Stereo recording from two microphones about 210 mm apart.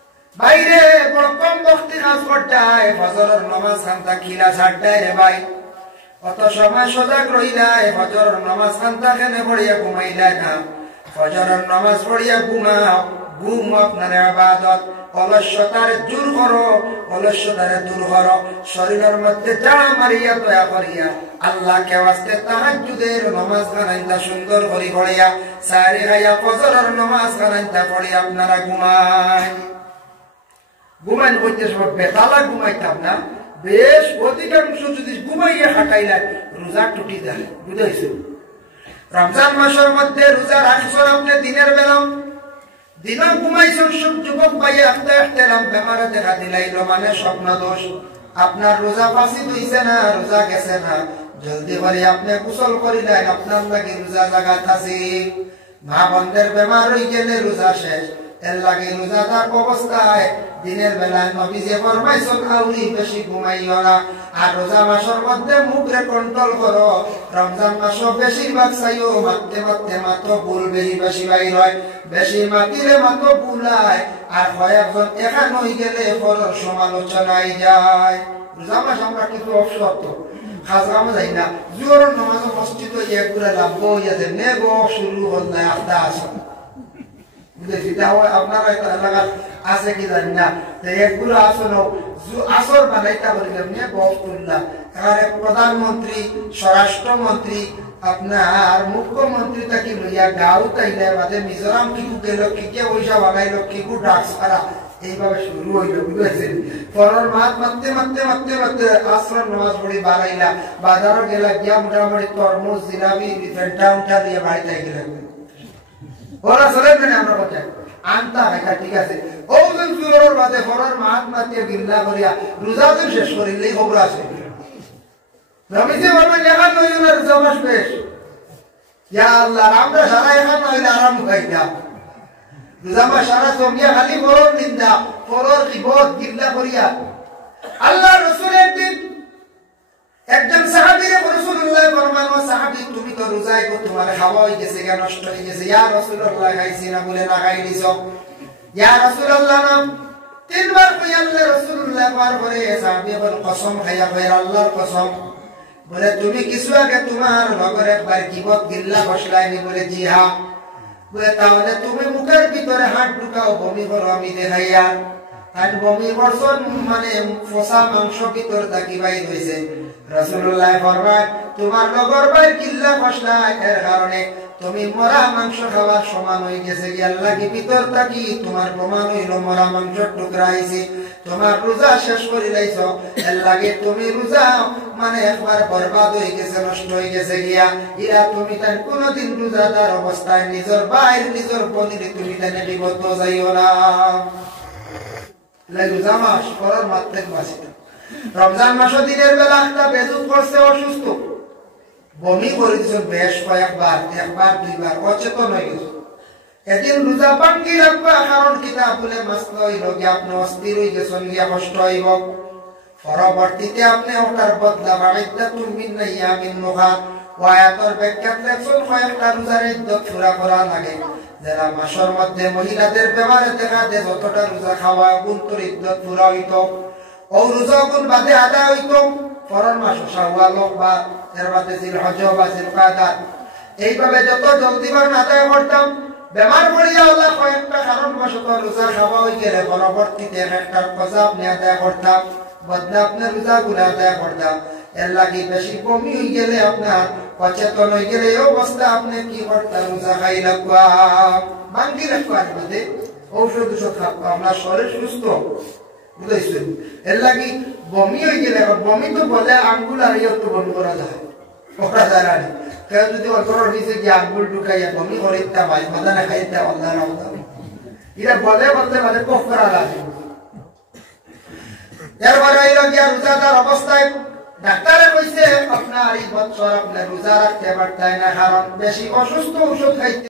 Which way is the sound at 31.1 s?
45° right (ahead or behind).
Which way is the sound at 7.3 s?
45° right (ahead or behind).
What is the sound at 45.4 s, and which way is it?
A man's voice, 45° right (ahead or behind).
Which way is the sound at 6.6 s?
55° right (ahead or behind).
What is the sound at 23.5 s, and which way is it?
A man's voice, 45° right (ahead or behind).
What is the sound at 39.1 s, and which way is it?
A man's voice, 45° right (ahead or behind).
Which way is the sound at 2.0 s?
45° right (ahead or behind).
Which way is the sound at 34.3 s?
45° right (ahead or behind).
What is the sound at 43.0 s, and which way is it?
A man's voice, 45° right (ahead or behind).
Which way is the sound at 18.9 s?
45° right (ahead or behind).